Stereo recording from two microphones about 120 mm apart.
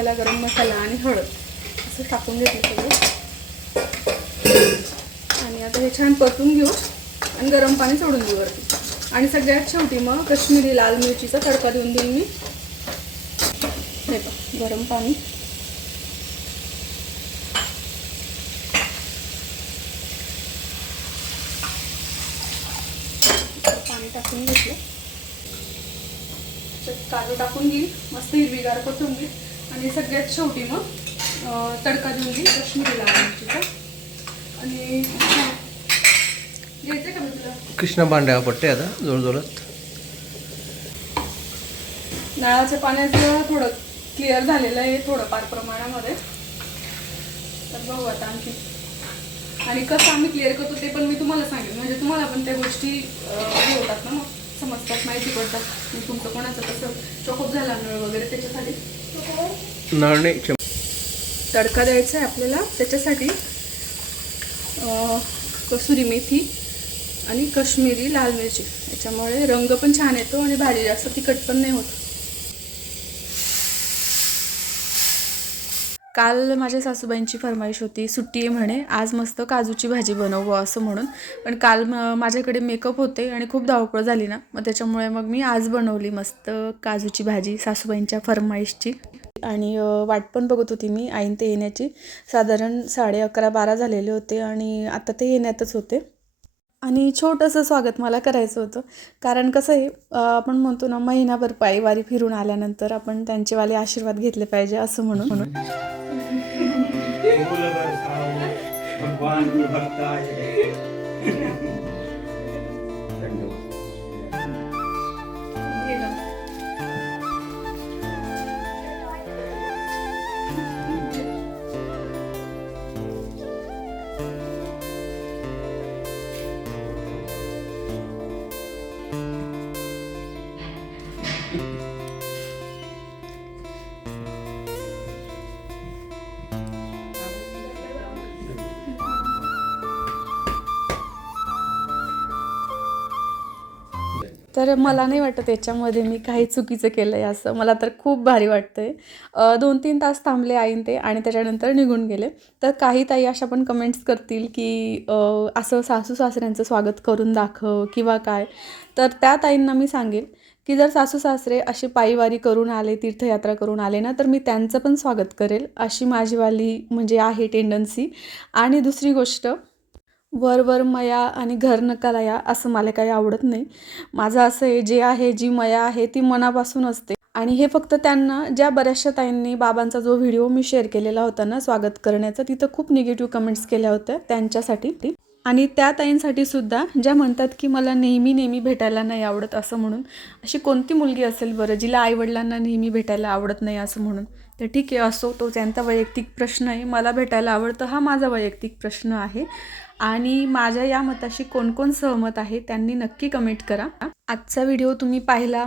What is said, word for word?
त्याला गरम मसाला आणि हळद असं टाकून घेतलं सगळं आणि आता हे छान परतून घेऊ आणि गरम पाणी सोडून देऊ वरती. आणि सगळ्यात शेवटी मग काश्मीरी लाल मिरचीचा तडका देऊन देईन मी. हे बघ गरम पाणी पाणी टाकून घेतलं. काजू टाकून घेईल मस्त हिरवीगार कोथिंबीर आणि सगळ्यात शेवटी मग तडका देऊन घेईल काश्मीरी लाल मिरचीचा. आणि घ्यायचं का मी तुला कृष्णा भांड्या पट्टे आता जोरजोरात नळाच्या पाण्याचं थोडं क्लिअर झालेलं आहे थोडंफार प्रमाणामध्ये. तर बघू आता आणखी आणि कसं आम्ही क्लिअर करतो ते पण मी तुम्हाला सांगेन म्हणजे तुम्हाला पण त्या गोष्टी हे होतात ना मग समजतात माहिती पडतात. मी तुमचं कोणाचं कसं चॉकअप झाला नळ वगैरे त्याच्यासाठी नळ नाही तडका द्यायचा आहे आपल्याला. त्याच्यासाठी कसुरी मेथी आणि काश्मीरी लाल मिरची याच्यामुळे रंग पण छान येतो आणि भाजी जास्त तिखट पण नाही होत. काल माझ्या सासूबाईंची फरमाईश होती सुट्टी आहे म्हणे आज मस्त काजूची भाजी बनवू असं म्हणून. पण काल माझ्याकडे मेकअप होते आणि खूप धावपळ झाली ना मग त्याच्यामुळे मग मी आज बनवली मस्त काजूची भाजी सासूबाईंच्या फरमाईशची. आणि वाट पण बघत होती मी आईन ते येण्याची. साधारण साडे अकरा बारा झालेले होते आणि आता ते येण्यातच होते. आणि छोटंसं स्वागत मला करायचं होतं कारण कसं आहे आपण म्हणतो ना महिनाभर पायवारी फिरून आल्यानंतर आपण त्यांचेवाले आशीर्वाद घेतले पाहिजे असं म्हणून म्हणून तर मला नाही वाटत याच्यामध्ये मी काही चुकीचं केलं आहे असं. मला तर खूप भारी वाटतं आहे. दोन तीन तास थांबले आईन ते आणि त्याच्यानंतर निघून गेले. तर काही ताई अशा पण कमेंट्स करतील की असं सासू सासऱ्यांचं स्वागत करून दाखव किंवा काय. तर त्या ताईंना मी सांगेल की जर सासू सासरे असे पायीवारी करून आले तीर्थयात्रा करून आले ना तर मी त्यांचं पण स्वागत करेल अशी माझीवाली म्हणजे आहे टेंडन्सी. आणि दुसरी गोष्ट वर वर मया आणि घर नका लाया असं मला काही आवडत नाही. माझं असं आहे जे आहे जी मया आहे ती मनापासून असते. आणि हे फक्त त्यांना ज्या बऱ्याचशा ताईंनी बाबांचा जो व्हिडिओ मी शेअर केलेला होता ना स्वागत करण्याचा तिथं खूप निगेटिव्ह कमेंट्स केल्या होत्या त्यांच्यासाठी. आणि त्या ताईंसाठी सुद्धा ज्या म्हणतात की मला नेहमी नेहमी भेटायला नाही आवडत असं म्हणून. अशी कोणती मुलगी असेल बरं जिला आईवडिलांना नेहमी भेटायला आवडत नाही असं म्हणून. तर ठीक आहे असो तो त्यांचा वैयक्तिक प्रश्न आहे. मला भेटायला आवडतं हा माझा वैयक्तिक प्रश्न आहे. आणि माझ्या या मताशी कोण कोण सहमत आहे त्यांनी नक्की कमेंट करा. आजचा व्हिडिओ तुम्ही पाहिला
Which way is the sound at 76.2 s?
15° right (ahead or behind).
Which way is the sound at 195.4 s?
20° right (ahead or behind).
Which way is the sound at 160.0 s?
Centre (ahead or behind).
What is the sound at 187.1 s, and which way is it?
Speech, 15° left (ahead or behind).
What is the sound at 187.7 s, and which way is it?
A woman's voice, centre (ahead or behind).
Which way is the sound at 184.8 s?
10° right (ahead or behind).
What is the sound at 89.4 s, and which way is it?
A woman's voice, 5° right (ahead or behind).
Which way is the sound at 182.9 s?
Centre (ahead or behind).